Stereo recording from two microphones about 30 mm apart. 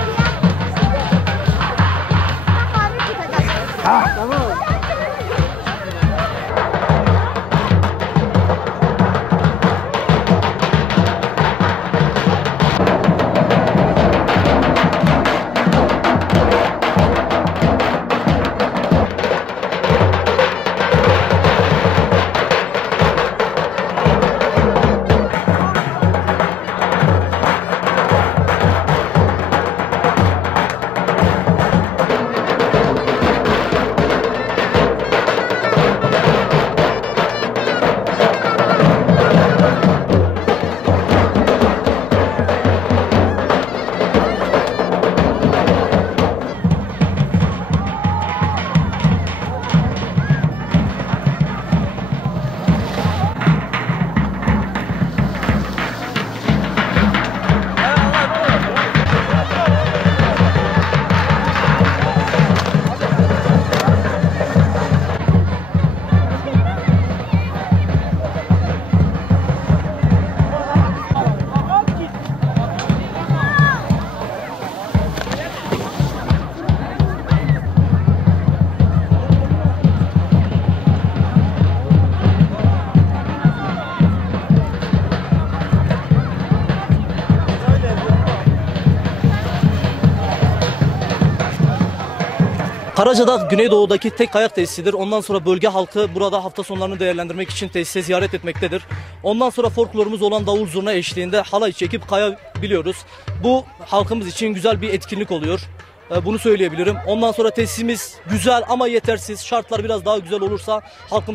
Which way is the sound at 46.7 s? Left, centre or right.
Right.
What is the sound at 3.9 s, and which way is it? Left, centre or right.
Music, right.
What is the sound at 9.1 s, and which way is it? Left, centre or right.
Music, left.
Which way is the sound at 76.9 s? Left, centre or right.
Centre.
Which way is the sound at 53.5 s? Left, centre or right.
Right.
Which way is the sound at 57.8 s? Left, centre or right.
Left.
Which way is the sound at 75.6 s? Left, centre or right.
Centre.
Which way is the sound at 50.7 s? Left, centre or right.
Right.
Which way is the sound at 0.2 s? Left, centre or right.
Right.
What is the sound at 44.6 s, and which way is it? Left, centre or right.
Music, left.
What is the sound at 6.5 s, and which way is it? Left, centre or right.
Music, left.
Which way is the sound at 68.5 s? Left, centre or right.
Right.